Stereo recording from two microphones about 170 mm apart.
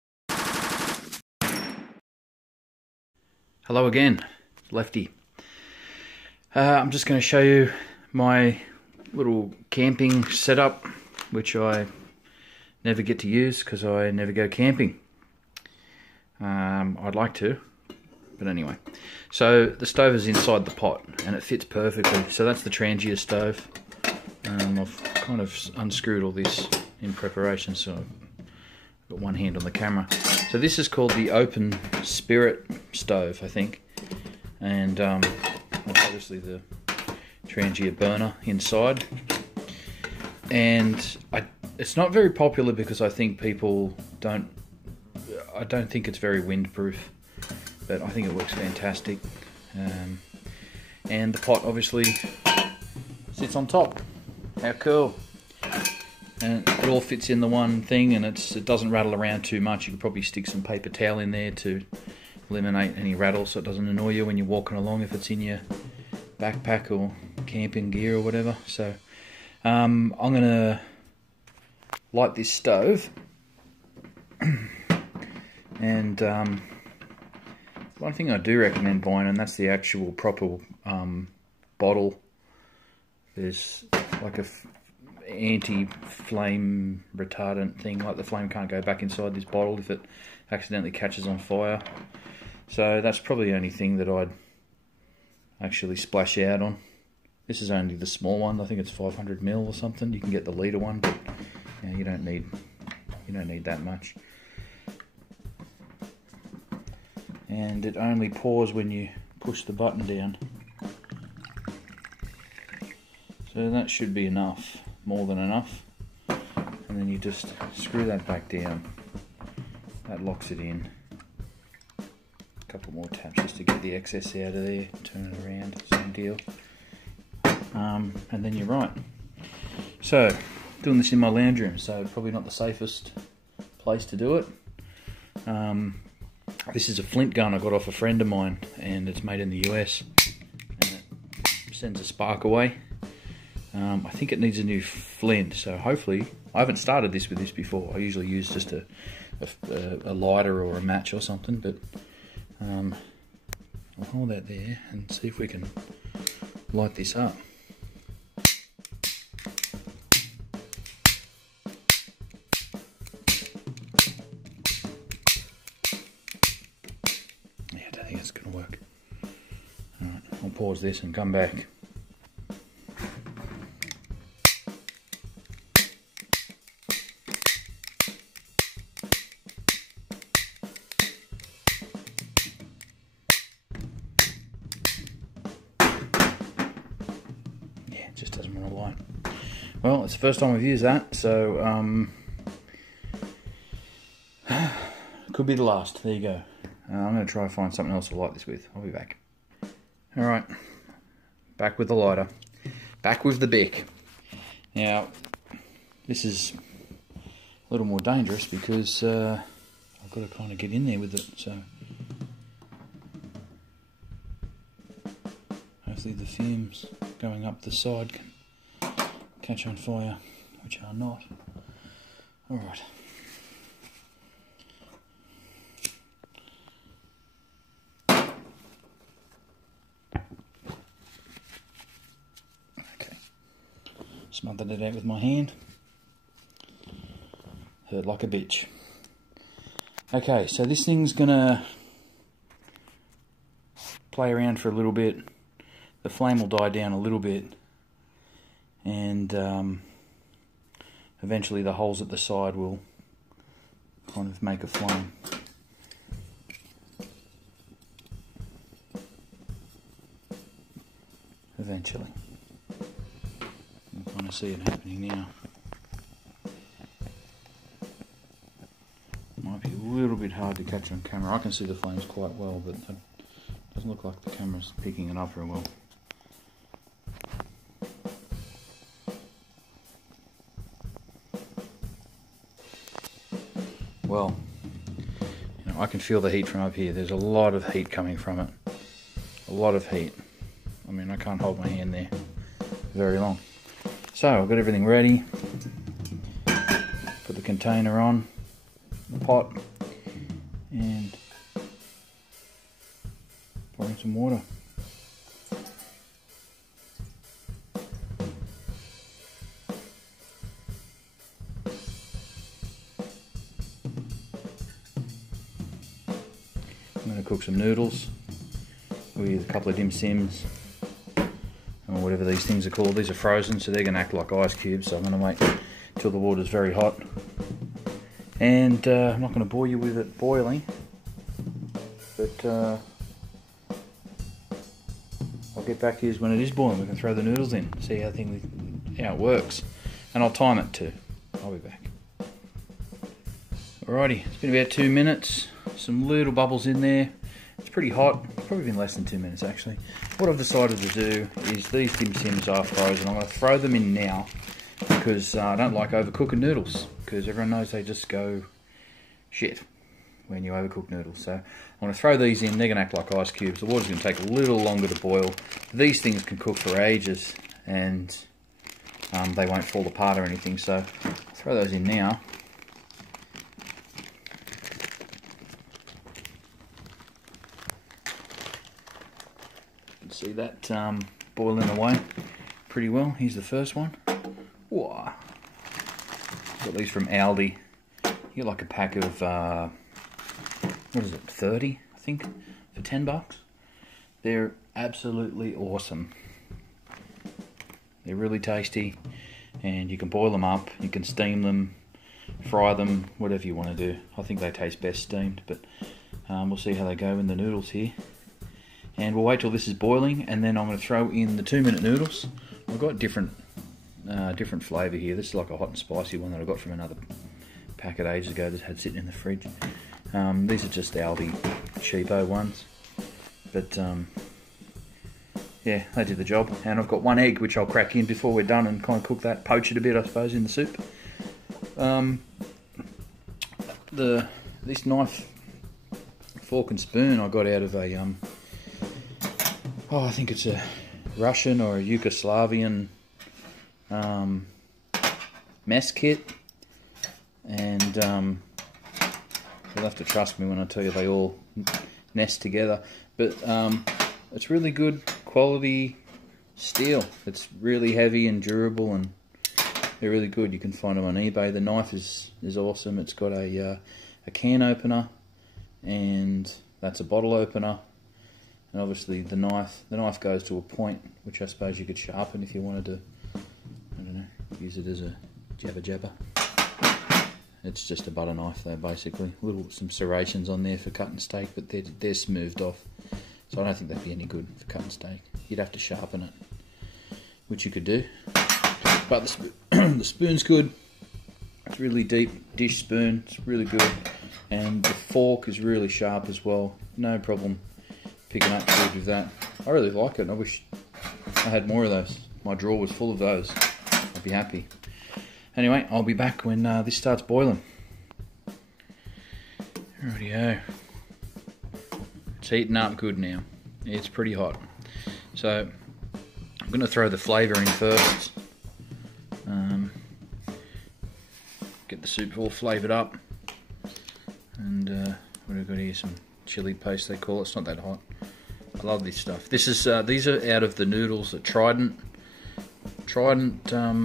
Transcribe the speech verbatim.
Hello again, Lefty. Uh, I'm just going to show you my little camping setup, which I never get to use because I never go camping. Um, I'd like to, but anyway. So the stove is inside the pot and it fits perfectly. So that's the Trangia stove. Um, I've kind of unscrewed all this in preparation, so I've got one hand on the camera. So this is called the Open Spirit stove, I think, and um, obviously the Trangia burner inside. And I, it's not very popular because I think people don't. I don't think it's very windproof, but I think it works fantastic. Um, and the pot obviously sits on top. How cool! And it all fits in the one thing, and it's it doesn't rattle around too much. You could probably stick some paper towel in there to eliminate any rattle, so it doesn't annoy you when you're walking along if it's in your backpack or camping gear or whatever. So um, I'm gonna light this stove, and um, one thing I do recommend buying, and that's the actual proper um, bottle. There's like a anti-flame retardant thing, like the flame can't go back inside this bottle if it accidentally catches on fire. So that's probably the only thing that I'd actually splash out on. This is only the small one. I think it's five hundred mil or something. You can get the litre one, but you know, you don't need you don't need that much. And it only pours when you push the button down. So that should be enough, more than enough. And then you just screw that back down. That locks it in. A couple more taps just to get the excess out of there. Turn it around, same deal. Um, and then you're right. So, doing this in my lounge room, so probably not the safest place to do it. Um, this is a flint gun I got off a friend of mine, and it's made in the U S. And it sends a spark away. Um, I think it needs a new flint, so hopefully, I haven't started this with this before. I usually use just a, a, a lighter or a match or something, but um, I'll hold that there and see if we can light this up. Yeah, I don't think it's going to work. Alright, I'll pause this and come back. Just doesn't want to light. Well, it's the first time I've used that, so um, could be the last. There you go. Uh, I'm going to try and find something else to light this with. I'll be back. Alright, back with the lighter. Back with the Bic. Now, this is a little more dangerous because uh, I've got to kind of get in there with it, so hopefully the fumes going up the side can catch on fire, which are not. Alright. Okay. Smothered it out with my hand. Hurt like a bitch. Okay, so this thing's gonna play around for a little bit. The flame will die down a little bit, and um, eventually the holes at the side will kind of make a flame. Eventually. You can kind of see it happening now. Might be a little bit hard to catch on camera. I can see the flames quite well, but it doesn't look like the camera's picking it up very well. Well, you know, I can feel the heat from up here. There's a lot of heat coming from it. A lot of heat. I mean, I can't hold my hand there very long. So I've got everything ready. Put the container on the pot and pour in some water. I'm going to cook some noodles with a couple of dim sims or whatever these things are called. These are frozen, so they're going to act like ice cubes, so I'm going to wait until the water's very hot. And uh, I'm not going to bore you with it boiling, but uh, I'll get back to you when it is boiling. We can throw the noodles in, see how, thing, how it works, and I'll time it too. I'll be back. Alrighty, it's been about two minutes. Some little bubbles in there. It's pretty hot. It's probably been less than two minutes actually. What I've decided to do is these dim sims are frozen. I'm going to throw them in now because uh, I don't like overcooking noodles, because everyone knows they just go shit when you overcook noodles. So I'm going to throw these in. They're going to act like ice cubes. The water's going to take a little longer to boil. These things can cook for ages and um, they won't fall apart or anything. So I'll throw those in now. See that um, boiling away pretty well. Here's the first one. Whoa. Got these from Aldi. You get like a pack of, uh, what is it, thirty, I think, for ten bucks. They're absolutely awesome. They're really tasty, and you can boil them up, you can steam them, fry them, whatever you want to do. I think they taste best steamed, but um, we'll see how they go in the noodles here. And we'll wait till this is boiling, and then I'm going to throw in the two minute noodles. I've got different uh, different flavour here. This is like a hot and spicy one that I got from another packet ages ago that had sitting in the fridge. Um, these are just Aldi cheapo ones. But um, yeah, they did the job. And I've got one egg which I'll crack in before we're done and kind of cook that, poach it a bit I suppose in the soup. Um, the This knife, fork and spoon I got out of a... Um, Oh, I think it's a Russian or a Yugoslavian um, mess kit, and um, you'll have to trust me when I tell you they all nest together. But um, it's really good quality steel. It's really heavy and durable, and they're really good. You can find them on eBay. The knife is is awesome. It's got a uh, a can opener, and that's a bottle opener. And obviously the knife, the knife goes to a point, which I suppose you could sharpen if you wanted to, I don't know, use it as a jabber jabber. It's just a butter knife though, basically. Little some serrations on there for cutting steak, but they're, they're smoothed off. So I don't think that'd be any good for cutting steak. You'd have to sharpen it, which you could do. But the, sp the spoon's good. It's really deep dish spoon, it's really good. And the fork is really sharp as well, no problem picking up food with that. I really like it. I wish I had more of those. My drawer was full of those. I'd be happy. Anyway, I'll be back when uh, this starts boiling. Rightio. It's heating up good now. It's pretty hot. So I'm going to throw the flavour in first. Um, get the soup all flavoured up. And uh, what have we got here? Some chili paste they call it. It's not that hot. I love this stuff. This is uh, these are out of the noodles at Trident. Trident um,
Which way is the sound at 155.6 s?
Centre (ahead or behind).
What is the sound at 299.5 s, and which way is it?
Music, centre (ahead or behind).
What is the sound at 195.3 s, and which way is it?
Speech, 40° right (ahead or behind).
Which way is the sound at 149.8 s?
35° right (ahead or behind).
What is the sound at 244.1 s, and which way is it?
Speech, 10° right (ahead or behind).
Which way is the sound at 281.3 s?
Centre (ahead or behind).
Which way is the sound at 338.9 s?
5° left (ahead or behind).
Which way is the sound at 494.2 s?
20° left (ahead or behind).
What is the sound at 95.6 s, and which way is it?
Speech, 20° left (ahead or behind).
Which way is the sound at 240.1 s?
25° right (ahead or behind).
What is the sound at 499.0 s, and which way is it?
Speech, 25° left (ahead or behind).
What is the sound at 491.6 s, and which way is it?
Speech, 15° left (ahead or behind).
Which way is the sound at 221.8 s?
55° right (ahead or behind).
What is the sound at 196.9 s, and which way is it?
Speech, 15° right (ahead or behind).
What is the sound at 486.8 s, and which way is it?
Music, 30° left (ahead or behind).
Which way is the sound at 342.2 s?
Centre (ahead or behind).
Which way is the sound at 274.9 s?
5° right (ahead or behind).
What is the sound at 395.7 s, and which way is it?
Speech, 5° left (ahead or behind).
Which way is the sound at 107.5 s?
20° left (ahead or behind).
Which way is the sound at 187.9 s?
25° right (ahead or behind).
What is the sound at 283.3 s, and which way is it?
Drum, centre (ahead or behind).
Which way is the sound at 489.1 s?
35° left (ahead or behind).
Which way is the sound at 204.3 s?
35° right (ahead or behind).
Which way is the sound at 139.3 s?
5° right (ahead or behind).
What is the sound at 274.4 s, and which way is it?
Speech, 25° right (ahead or behind).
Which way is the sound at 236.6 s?
40° right (ahead or behind).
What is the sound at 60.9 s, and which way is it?
Speech, centre (ahead or behind).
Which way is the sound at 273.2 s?
35° right (ahead or behind).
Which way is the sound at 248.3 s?
10° right (ahead or behind).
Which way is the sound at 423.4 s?
Centre (ahead or behind).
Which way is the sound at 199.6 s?
Centre (ahead or behind).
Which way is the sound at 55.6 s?
10° left (ahead or behind).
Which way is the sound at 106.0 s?
Centre (ahead or behind).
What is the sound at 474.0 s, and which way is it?
Speech, 20° left (ahead or behind).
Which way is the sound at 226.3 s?
35° right (ahead or behind).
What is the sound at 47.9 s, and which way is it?
Speech, centre (ahead or behind).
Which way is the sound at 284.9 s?
Centre (ahead or behind).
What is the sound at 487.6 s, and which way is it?
Speech, 30° left (ahead or behind).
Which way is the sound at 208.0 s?
25° right (ahead or behind).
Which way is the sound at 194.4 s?
25° right (ahead or behind).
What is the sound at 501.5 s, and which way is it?
Speech, 25° left (ahead or behind).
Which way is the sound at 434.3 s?
15° left (ahead or behind).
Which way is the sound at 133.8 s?
25° right (ahead or behind).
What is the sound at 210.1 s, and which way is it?
Speech, 45° right (ahead or behind).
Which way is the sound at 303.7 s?
10° left (ahead or behind).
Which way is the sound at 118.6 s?
Centre (ahead or behind).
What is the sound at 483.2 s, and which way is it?
Music, 30° left (ahead or behind).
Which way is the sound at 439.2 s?
Centre (ahead or behind).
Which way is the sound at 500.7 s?
Centre (ahead or behind).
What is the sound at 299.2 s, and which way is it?
Speech, 15° left (ahead or behind).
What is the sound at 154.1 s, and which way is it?
Speech, 55° right (ahead or behind).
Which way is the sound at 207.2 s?
30° right (ahead or behind).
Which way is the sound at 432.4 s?
Centre (ahead or behind).